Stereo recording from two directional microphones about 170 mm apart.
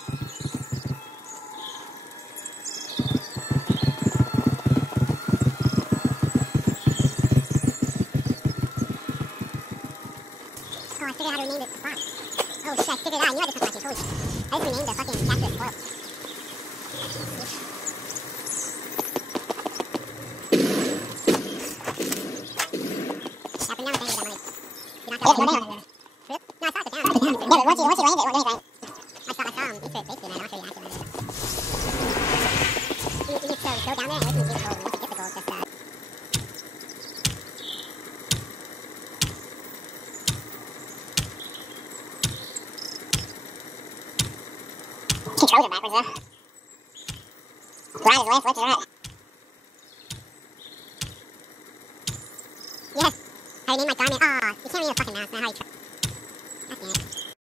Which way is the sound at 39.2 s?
Centre (ahead or behind).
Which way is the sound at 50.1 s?
Centre (ahead or behind).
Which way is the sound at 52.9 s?
Centre (ahead or behind).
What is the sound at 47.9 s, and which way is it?
Speech, centre (ahead or behind).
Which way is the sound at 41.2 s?
Centre (ahead or behind).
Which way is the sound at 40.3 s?
Centre (ahead or behind).